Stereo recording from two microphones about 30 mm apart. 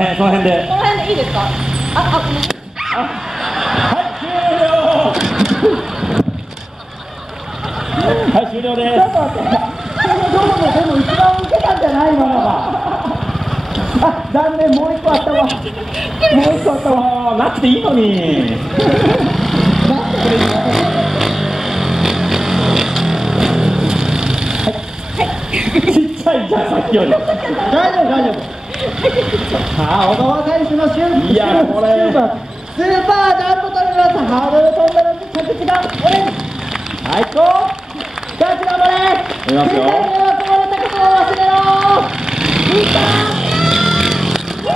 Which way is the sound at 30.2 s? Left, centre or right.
Centre.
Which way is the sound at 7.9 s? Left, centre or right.
Centre.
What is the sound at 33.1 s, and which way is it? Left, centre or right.
Speech, centre.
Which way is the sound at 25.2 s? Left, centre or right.
Right.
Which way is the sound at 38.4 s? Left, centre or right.
Centre.